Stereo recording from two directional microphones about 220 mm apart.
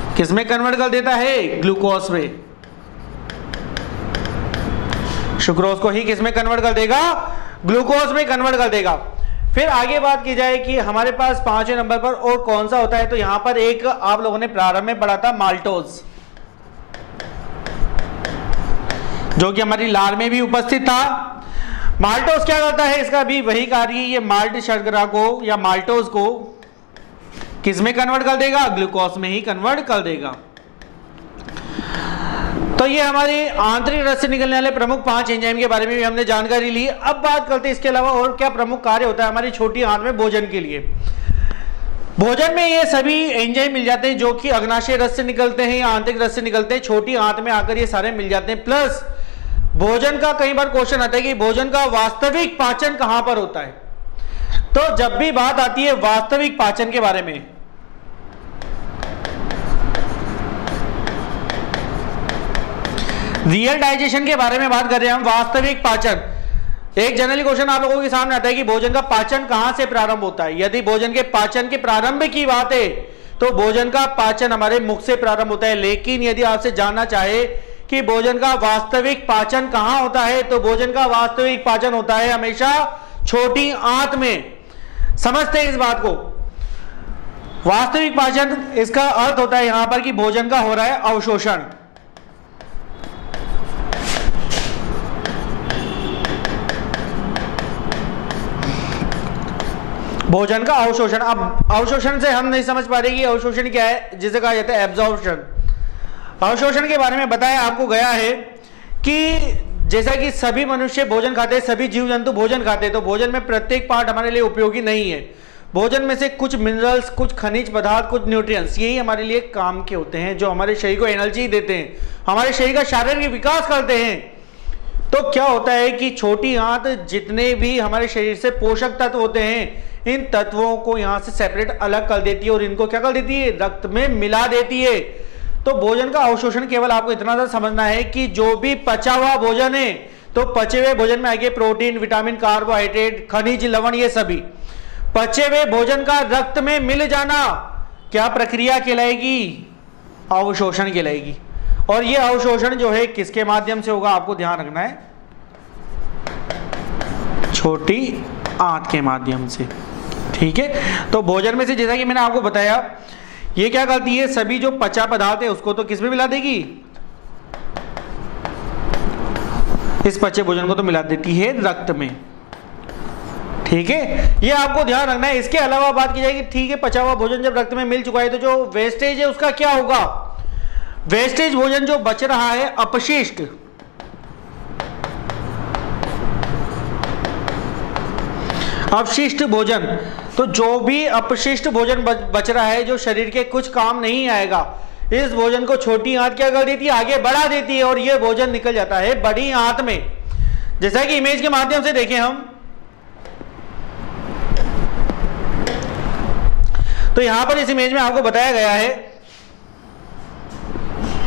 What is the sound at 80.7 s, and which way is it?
A man's voice, 10° left (ahead or behind).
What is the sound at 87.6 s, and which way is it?
A man's voice, 15° left (ahead or behind).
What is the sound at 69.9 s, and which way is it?
A man's voice, 25° left (ahead or behind).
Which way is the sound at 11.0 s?
20° left (ahead or behind).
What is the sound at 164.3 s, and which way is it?
A man's voice, 10° left (ahead or behind).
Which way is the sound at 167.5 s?
15° left (ahead or behind).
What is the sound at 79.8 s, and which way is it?
Speech, 25° left (ahead or behind).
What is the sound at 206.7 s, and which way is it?
A man's voice, 15° left (ahead or behind).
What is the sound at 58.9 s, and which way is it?
Writing, 15° left (ahead or behind).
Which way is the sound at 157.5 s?
10° left (ahead or behind).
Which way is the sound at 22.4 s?
10° left (ahead or behind).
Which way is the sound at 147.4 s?
25° left (ahead or behind).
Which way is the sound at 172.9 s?
20° left (ahead or behind).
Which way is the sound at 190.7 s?
10° left (ahead or behind).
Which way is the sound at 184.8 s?
15° left (ahead or behind).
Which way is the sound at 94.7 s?
25° left (ahead or behind).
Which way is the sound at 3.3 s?
10° left (ahead or behind).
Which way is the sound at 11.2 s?
10° left (ahead or behind).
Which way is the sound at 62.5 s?
20° left (ahead or behind).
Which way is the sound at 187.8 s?
20° left (ahead or behind).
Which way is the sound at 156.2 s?
15° left (ahead or behind).